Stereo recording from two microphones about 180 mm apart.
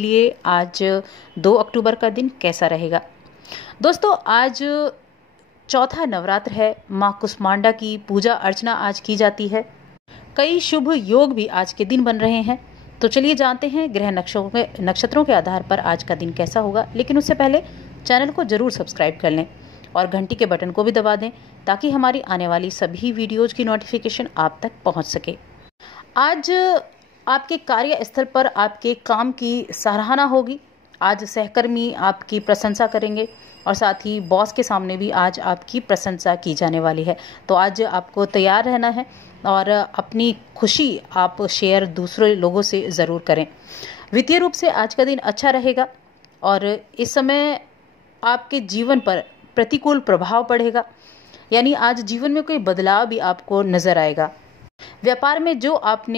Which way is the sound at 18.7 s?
25° left (ahead or behind).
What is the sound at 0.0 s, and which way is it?
A woman's voice, 35° left (ahead or behind).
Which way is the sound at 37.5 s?
20° left (ahead or behind).